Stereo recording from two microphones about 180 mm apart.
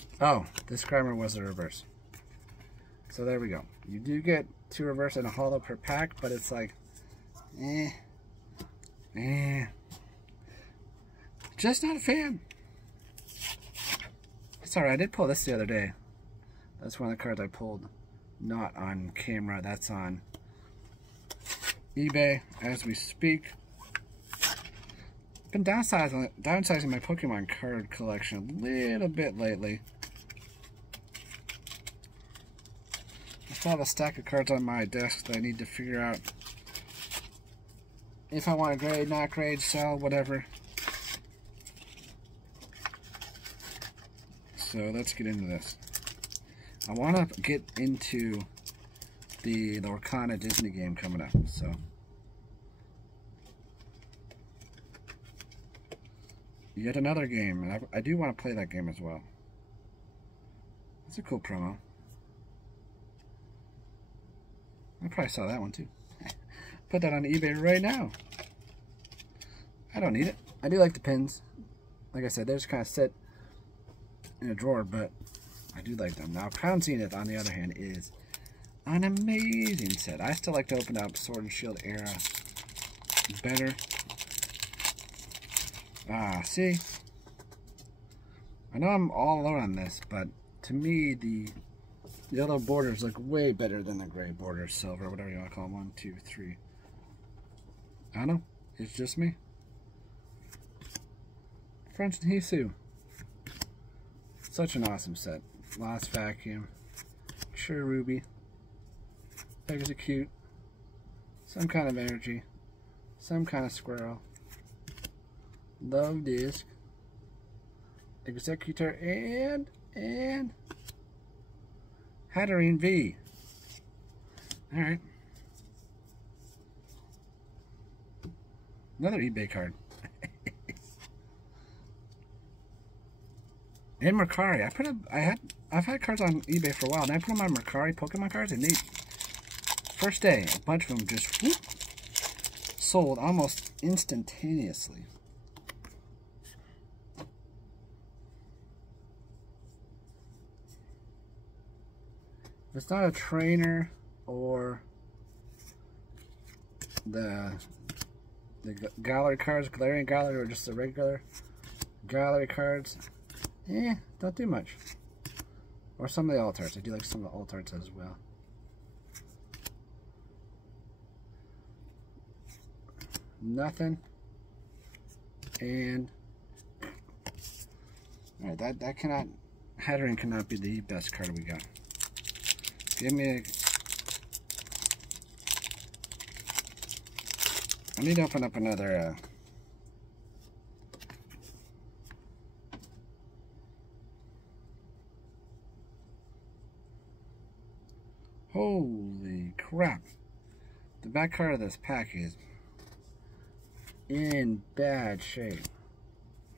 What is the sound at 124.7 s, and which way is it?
A man's voice, 5° right (ahead or behind).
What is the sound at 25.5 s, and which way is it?
Speech, 5° right (ahead or behind).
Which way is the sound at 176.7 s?
10° right (ahead or behind).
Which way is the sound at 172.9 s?
5° right (ahead or behind).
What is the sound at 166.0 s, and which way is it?
Speech, 5° right (ahead or behind).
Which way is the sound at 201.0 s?
5° right (ahead or behind).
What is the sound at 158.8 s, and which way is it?
Speech, 5° right (ahead or behind).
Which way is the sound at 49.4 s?
5° right (ahead or behind).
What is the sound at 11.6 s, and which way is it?
Speech, 5° right (ahead or behind).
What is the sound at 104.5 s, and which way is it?
Speech, 5° right (ahead or behind).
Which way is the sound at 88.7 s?
5° right (ahead or behind).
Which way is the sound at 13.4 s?
10° right (ahead or behind).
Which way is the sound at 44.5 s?
5° right (ahead or behind).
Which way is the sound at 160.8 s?
5° right (ahead or behind).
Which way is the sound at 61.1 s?
5° right (ahead or behind).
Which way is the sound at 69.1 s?
10° right (ahead or behind).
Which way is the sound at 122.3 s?
5° right (ahead or behind).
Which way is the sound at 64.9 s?
5° right (ahead or behind).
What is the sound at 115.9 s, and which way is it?
Speech, 5° right (ahead or behind).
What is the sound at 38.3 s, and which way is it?
Speech, 5° left (ahead or behind).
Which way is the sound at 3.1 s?
5° right (ahead or behind).